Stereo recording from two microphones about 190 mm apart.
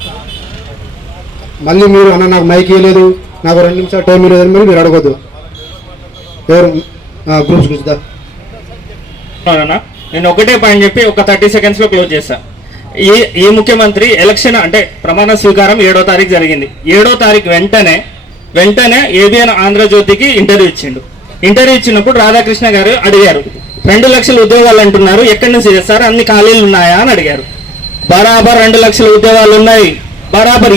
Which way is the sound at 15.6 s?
60° left (ahead or behind).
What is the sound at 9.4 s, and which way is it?
Speech, 60° left (ahead or behind).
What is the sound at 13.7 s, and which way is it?
Speech, 55° left (ahead or behind).